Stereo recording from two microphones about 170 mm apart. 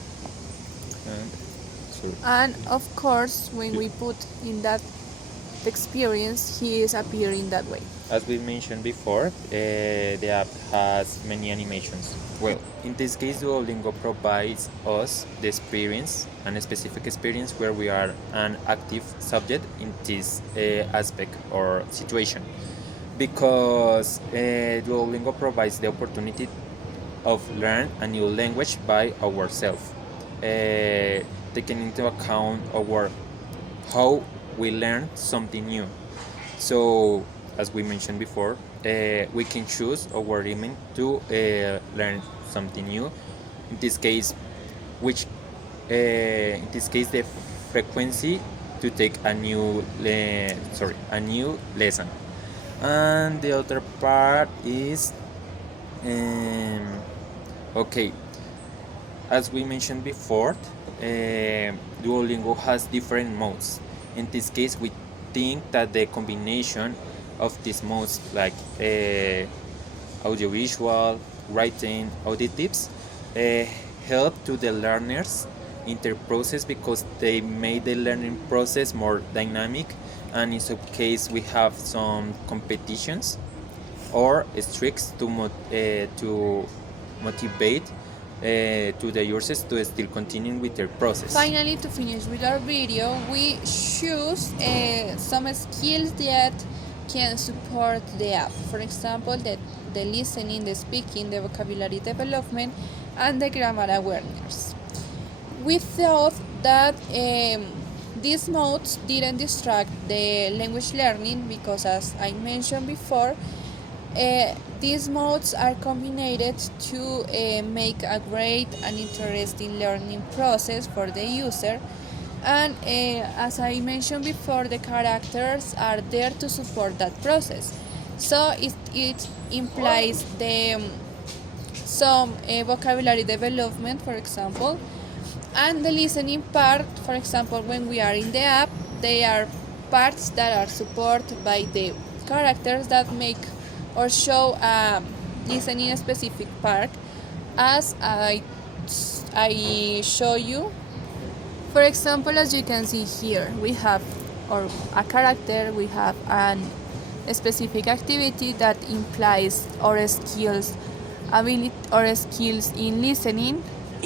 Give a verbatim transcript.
And, sorry. And of course, when yeah. we put in that experience, he is appearing that way. As we mentioned before, uh, the app has many animations. Well, in this case, Duolingo provides us the experience, and a specific experience where we are an active subject in this uh, aspect or situation. Because uh, Duolingo provides the opportunity of learn a new language by ourselves, uh, taking into account our how we learn something new. So, as we mentioned before, uh, we can choose our aim to uh, learn something new. In this case, which uh, in this case the frequency to take a new le- sorry a new lesson. And the other part is um, okay. As we mentioned before, uh, Duolingo has different modes. In this case, we think that the combination of these modes, like uh, audiovisual, writing, auditives, uh, help to the learners in their process because they made the learning process more dynamic. And in some case, we have some competitions or tricks to mo- uh, to motivate uh, to the users to still continue with their process. Finally, to finish with our video, we choose uh, some skills that can support the app. For example, the, the listening, the speaking, the vocabulary development, and the grammar awareness. We thought that um, these modes didn't distract the language learning because, as I mentioned before, uh, these modes are combined to uh, make a great and interesting learning process for the user. And uh, as I mentioned before, the characters are there to support that process. So it, it implies the um, some uh, vocabulary development, for example, and the listening part. For example, when we are in the app, they are parts that are supported by the characters that make or show a listening specific part, as I I show you. For example, as you can see here, we have or a character, we have an, a specific activity that implies our skills, ability or skills in listening,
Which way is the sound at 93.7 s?
20° left (ahead or behind).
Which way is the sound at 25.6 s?
20° left (ahead or behind).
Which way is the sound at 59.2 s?
20° left (ahead or behind).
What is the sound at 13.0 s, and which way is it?
Speech, 20° left (ahead or behind).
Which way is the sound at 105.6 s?
25° left (ahead or behind).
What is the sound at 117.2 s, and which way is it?
Speech, 25° left (ahead or behind).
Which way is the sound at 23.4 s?
20° left (ahead or behind).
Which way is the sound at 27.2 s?
20° left (ahead or behind).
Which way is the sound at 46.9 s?
20° left (ahead or behind).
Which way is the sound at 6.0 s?
15° left (ahead or behind).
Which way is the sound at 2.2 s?
20° left (ahead or behind).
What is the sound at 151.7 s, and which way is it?
Speech, 25° left (ahead or behind).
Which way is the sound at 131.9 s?
25° left (ahead or behind).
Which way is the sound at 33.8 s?
20° left (ahead or behind).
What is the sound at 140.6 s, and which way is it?
A woman's voice, 20° left (ahead or behind).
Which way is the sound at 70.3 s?
20° left (ahead or behind).